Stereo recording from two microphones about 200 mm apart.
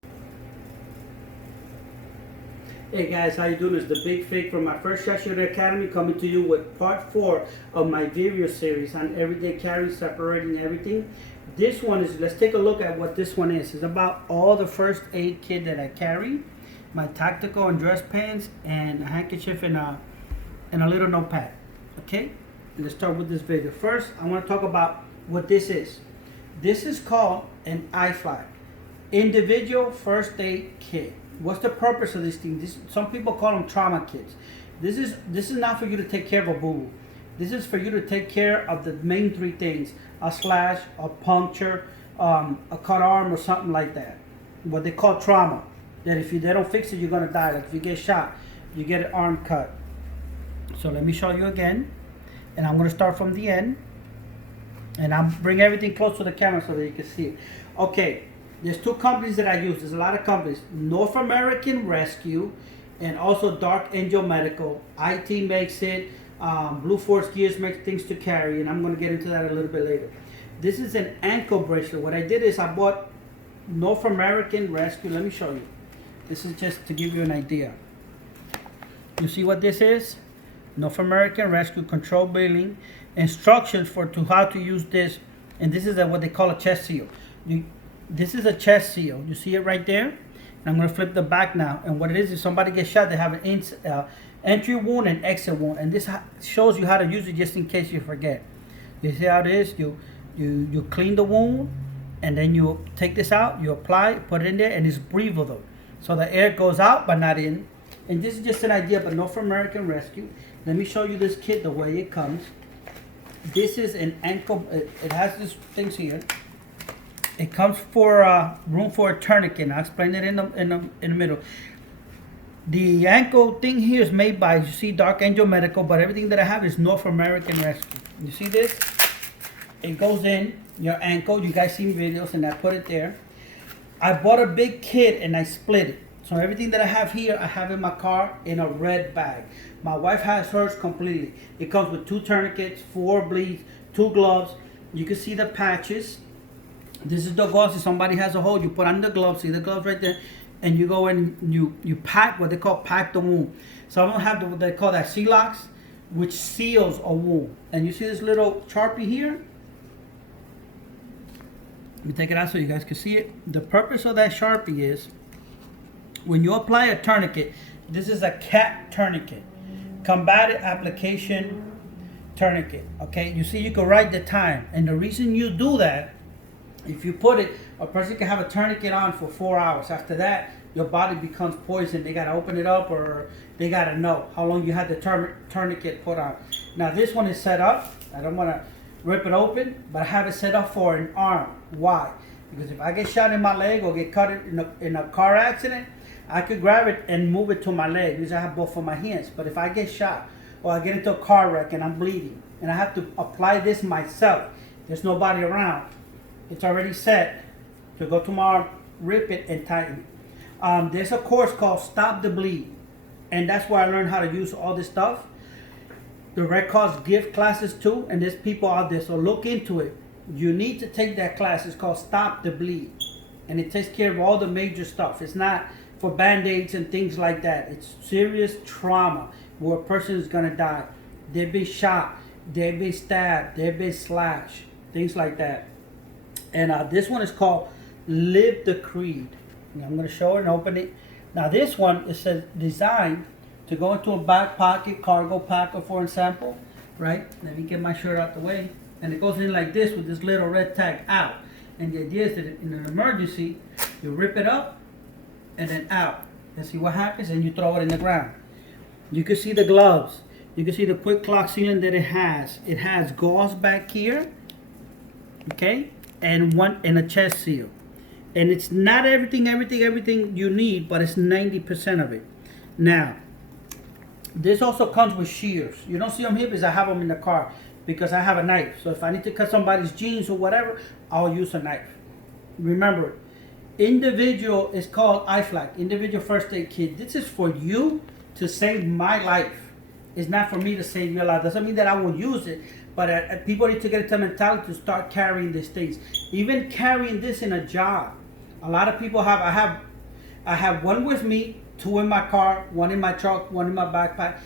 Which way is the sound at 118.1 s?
55° right (ahead or behind).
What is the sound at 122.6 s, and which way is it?
Speech, 70° right (ahead or behind).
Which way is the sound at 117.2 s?
55° right (ahead or behind).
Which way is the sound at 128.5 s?
10° right (ahead or behind).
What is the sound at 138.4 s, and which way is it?
Speech, 20° right (ahead or behind).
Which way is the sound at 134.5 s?
40° right (ahead or behind).